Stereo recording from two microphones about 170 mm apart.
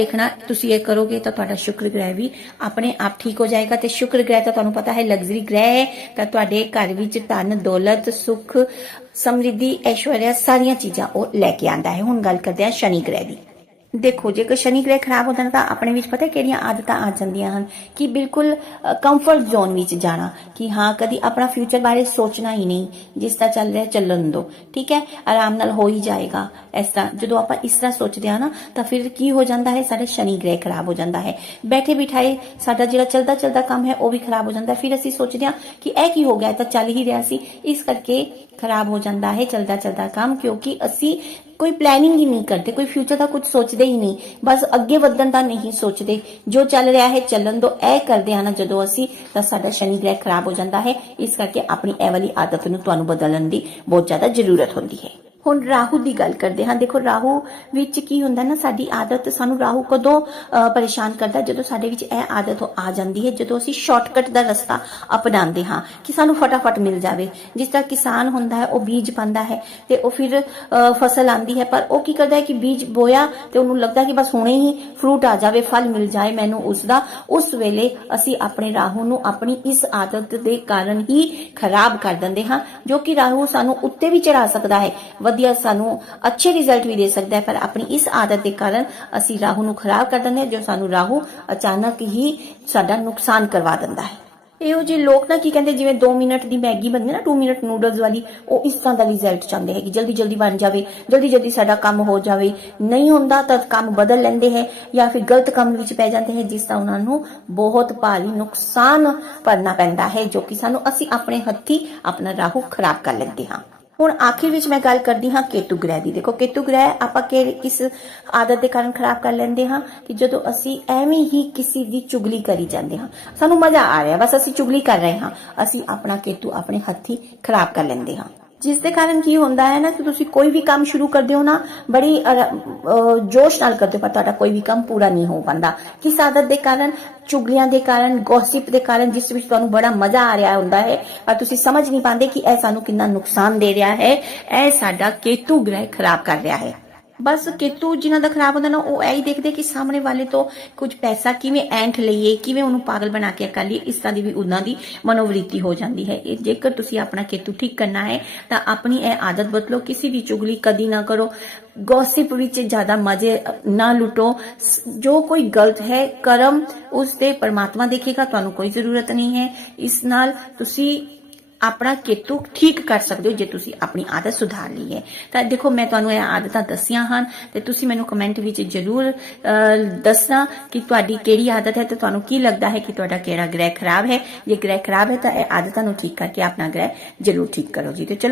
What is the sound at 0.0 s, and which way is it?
A woman's voice, centre (ahead or behind).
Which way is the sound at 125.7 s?
20° right (ahead or behind).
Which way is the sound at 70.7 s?
10° right (ahead or behind).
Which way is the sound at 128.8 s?
10° right (ahead or behind).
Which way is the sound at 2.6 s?
Centre (ahead or behind).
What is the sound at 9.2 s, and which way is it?
A woman's voice, centre (ahead or behind).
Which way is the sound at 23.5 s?
5° right (ahead or behind).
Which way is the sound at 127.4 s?
10° right (ahead or behind).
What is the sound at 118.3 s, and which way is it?
A woman's voice, 10° right (ahead or behind).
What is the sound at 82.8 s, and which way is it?
A woman's voice, 15° right (ahead or behind).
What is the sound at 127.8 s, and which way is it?
Speech, centre (ahead or behind).